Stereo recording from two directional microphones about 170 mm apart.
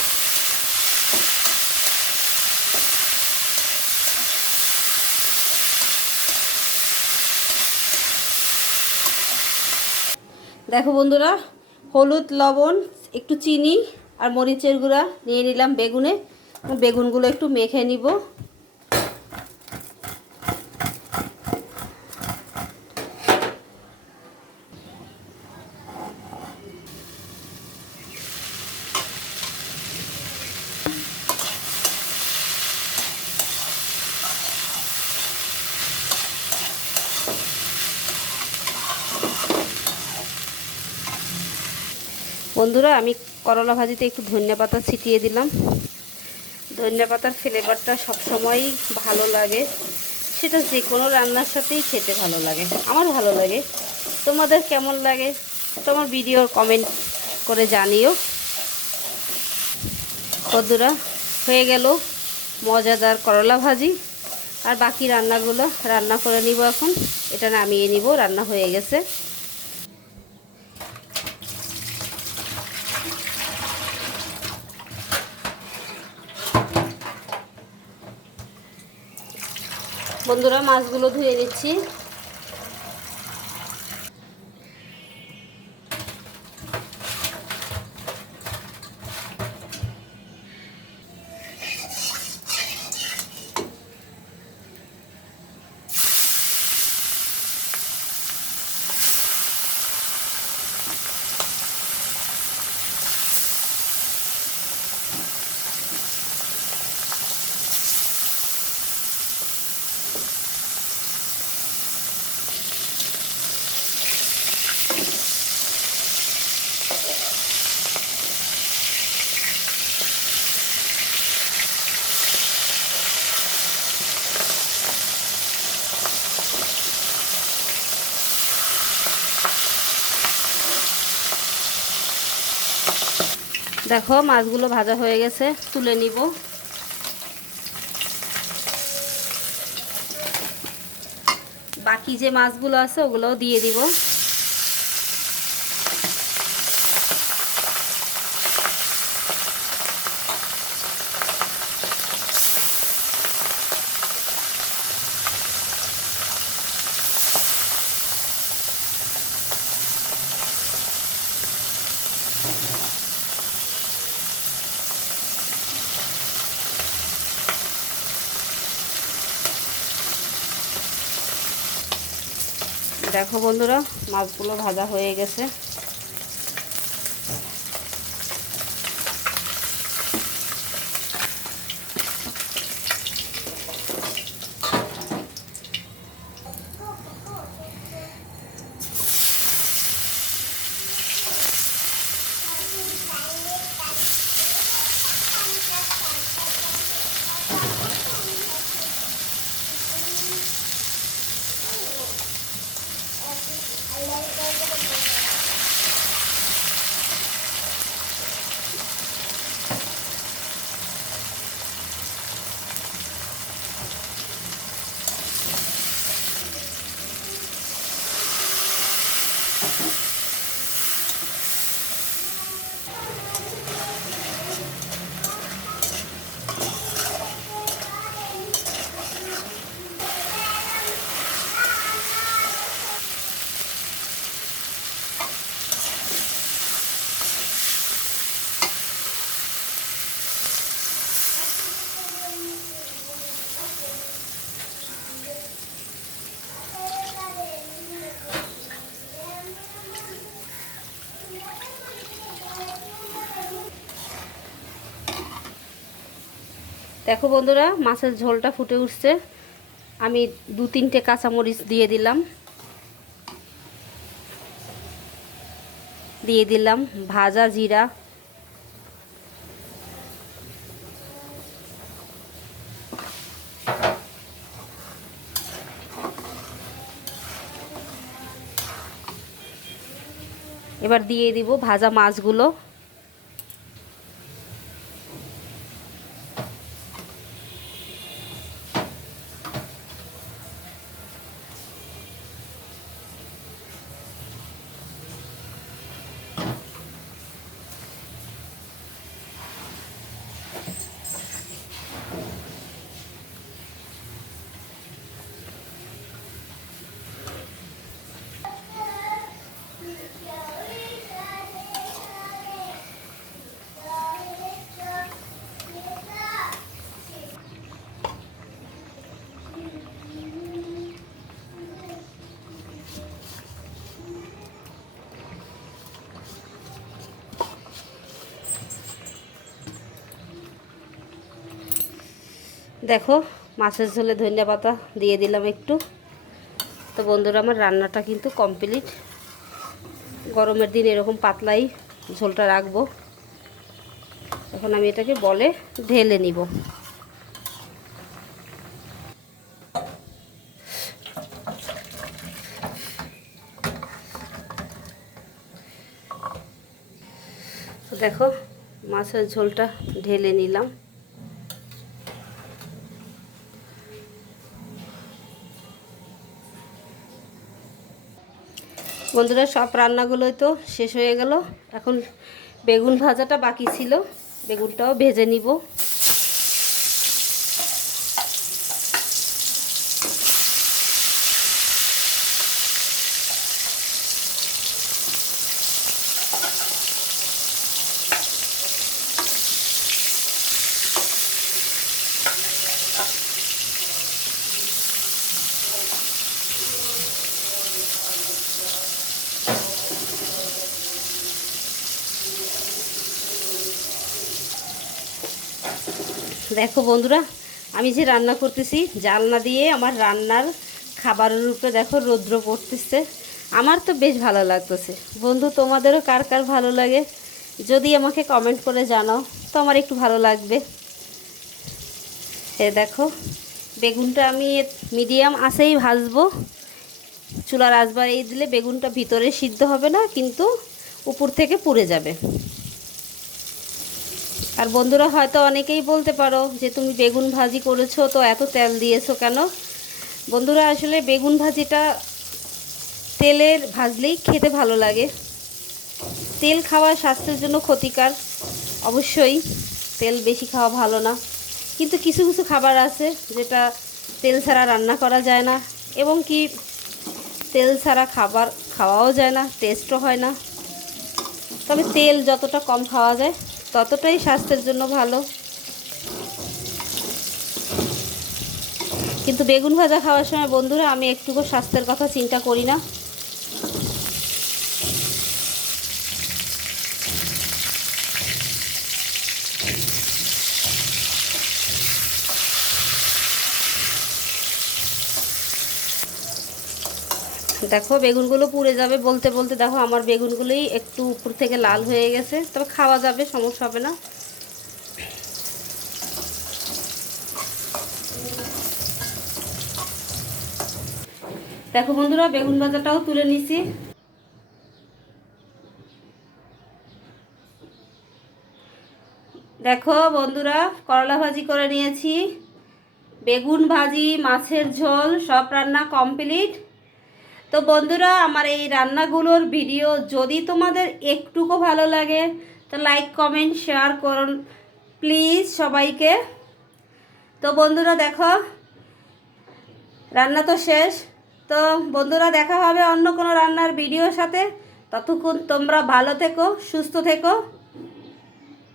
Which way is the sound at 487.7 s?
55° left (ahead or behind).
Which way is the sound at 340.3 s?
60° left (ahead or behind).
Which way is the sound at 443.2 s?
45° left (ahead or behind).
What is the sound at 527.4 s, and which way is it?
A woman's voice, 10° left (ahead or behind).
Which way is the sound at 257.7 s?
55° left (ahead or behind).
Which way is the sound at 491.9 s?
55° left (ahead or behind).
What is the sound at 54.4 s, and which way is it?
Sizzle, 40° left (ahead or behind).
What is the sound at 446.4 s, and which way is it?
Speech, 45° left (ahead or behind).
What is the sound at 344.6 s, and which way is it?
Speech, 55° left (ahead or behind).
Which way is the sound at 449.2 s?
45° left (ahead or behind).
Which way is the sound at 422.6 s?
45° left (ahead or behind).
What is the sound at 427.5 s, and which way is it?
Sizzle, 55° left (ahead or behind).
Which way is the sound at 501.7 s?
10° left (ahead or behind).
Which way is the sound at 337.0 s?
60° left (ahead or behind).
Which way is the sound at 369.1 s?
45° left (ahead or behind).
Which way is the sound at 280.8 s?
55° left (ahead or behind).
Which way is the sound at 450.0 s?
35° left (ahead or behind).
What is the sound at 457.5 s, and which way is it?
Speech, 40° left (ahead or behind).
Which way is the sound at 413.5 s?
50° left (ahead or behind).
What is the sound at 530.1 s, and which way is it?
A woman's voice, 15° left (ahead or behind).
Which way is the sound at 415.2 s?
35° left (ahead or behind).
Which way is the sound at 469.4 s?
40° left (ahead or behind).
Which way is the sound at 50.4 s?
50° left (ahead or behind).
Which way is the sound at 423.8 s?
50° left (ahead or behind).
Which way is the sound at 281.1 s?
50° left (ahead or behind).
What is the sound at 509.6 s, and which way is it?
A woman's voice, 10° left (ahead or behind).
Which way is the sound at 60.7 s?
50° left (ahead or behind).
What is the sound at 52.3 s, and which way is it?
Speech, 50° left (ahead or behind).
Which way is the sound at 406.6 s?
50° left (ahead or behind).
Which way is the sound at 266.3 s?
55° left (ahead or behind).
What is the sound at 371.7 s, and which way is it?
A woman's voice, 65° left (ahead or behind).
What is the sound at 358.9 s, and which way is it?
A woman's voice, 65° left (ahead or behind).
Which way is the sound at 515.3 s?
10° left (ahead or behind).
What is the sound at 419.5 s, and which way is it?
Frying, 40° left (ahead or behind).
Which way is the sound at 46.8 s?
55° left (ahead or behind).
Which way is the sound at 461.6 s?
40° left (ahead or behind).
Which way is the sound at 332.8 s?
45° left (ahead or behind).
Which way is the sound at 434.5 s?
40° left (ahead or behind).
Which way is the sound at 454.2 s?
45° left (ahead or behind).